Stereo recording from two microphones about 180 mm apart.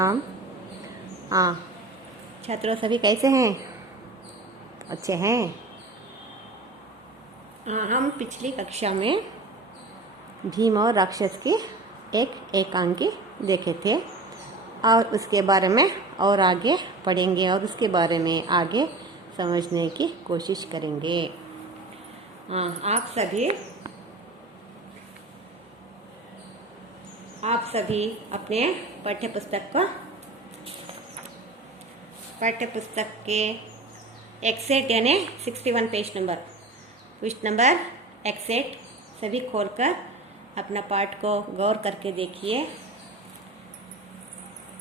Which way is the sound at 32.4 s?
40° right (ahead or behind).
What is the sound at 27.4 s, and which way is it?
A woman's voice, 35° right (ahead or behind).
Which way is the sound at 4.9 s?
15° right (ahead or behind).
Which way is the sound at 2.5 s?
30° right (ahead or behind).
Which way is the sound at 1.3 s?
20° right (ahead or behind).